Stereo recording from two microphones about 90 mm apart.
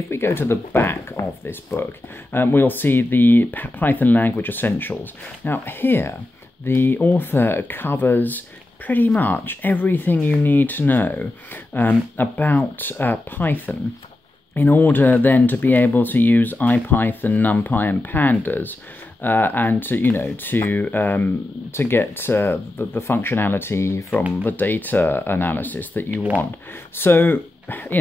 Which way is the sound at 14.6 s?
20° left (ahead or behind).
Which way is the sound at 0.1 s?
25° left (ahead or behind).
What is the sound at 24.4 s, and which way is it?
Speech, 20° left (ahead or behind).